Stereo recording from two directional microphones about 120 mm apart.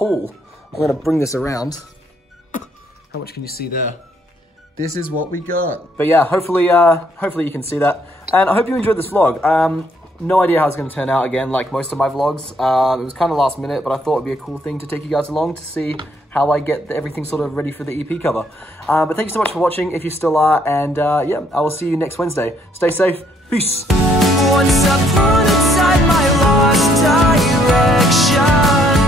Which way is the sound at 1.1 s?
25° left (ahead or behind).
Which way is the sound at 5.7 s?
20° left (ahead or behind).